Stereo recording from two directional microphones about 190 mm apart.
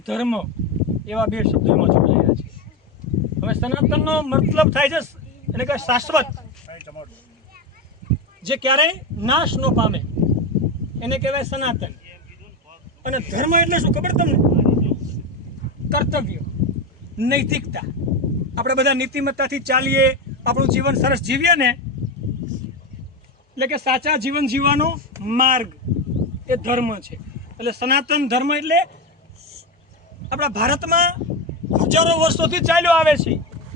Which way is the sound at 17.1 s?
55° right (ahead or behind).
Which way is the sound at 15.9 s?
50° right (ahead or behind).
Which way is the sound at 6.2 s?
25° left (ahead or behind).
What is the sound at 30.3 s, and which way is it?
Speech, 55° right (ahead or behind).